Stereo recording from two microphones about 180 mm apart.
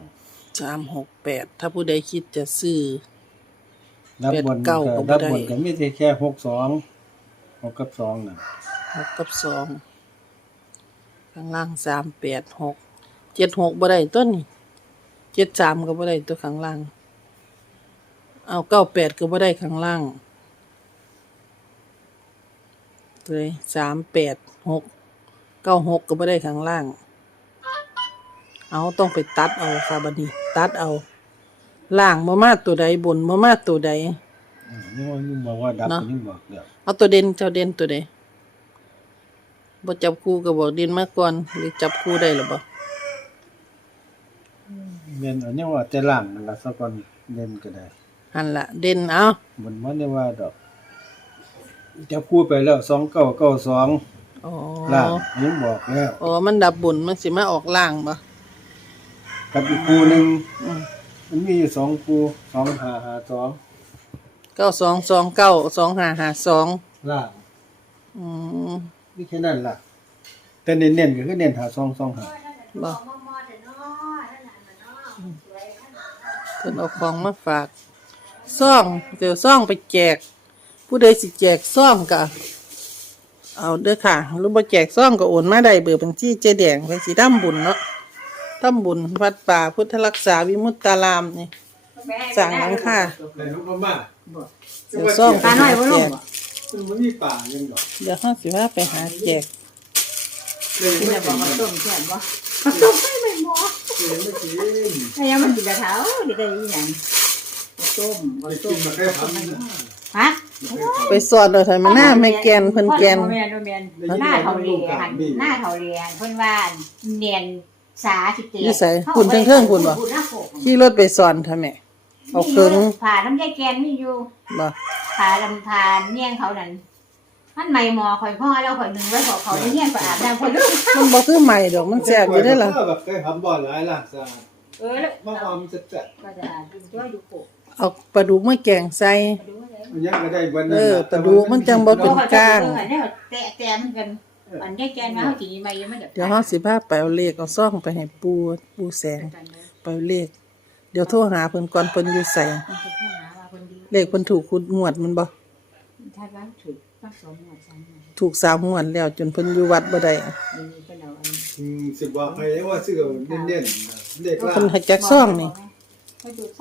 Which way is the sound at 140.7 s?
15° left (ahead or behind).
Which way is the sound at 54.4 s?
5° left (ahead or behind).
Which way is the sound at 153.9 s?
15° left (ahead or behind).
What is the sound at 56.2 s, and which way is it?
Speech, 10° left (ahead or behind).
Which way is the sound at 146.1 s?
20° left (ahead or behind).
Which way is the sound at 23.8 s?
10° left (ahead or behind).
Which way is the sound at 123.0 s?
5° right (ahead or behind).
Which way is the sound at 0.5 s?
Centre (ahead or behind).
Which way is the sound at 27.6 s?
20° left (ahead or behind).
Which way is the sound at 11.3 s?
5° left (ahead or behind).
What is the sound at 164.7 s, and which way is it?
Speech, 25° left (ahead or behind).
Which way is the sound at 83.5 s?
15° left (ahead or behind).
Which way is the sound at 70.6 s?
Centre (ahead or behind).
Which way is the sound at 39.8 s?
5° left (ahead or behind).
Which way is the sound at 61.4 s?
5° left (ahead or behind).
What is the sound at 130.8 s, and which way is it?
Speech, 15° left (ahead or behind).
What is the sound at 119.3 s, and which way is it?
Speech, 20° left (ahead or behind).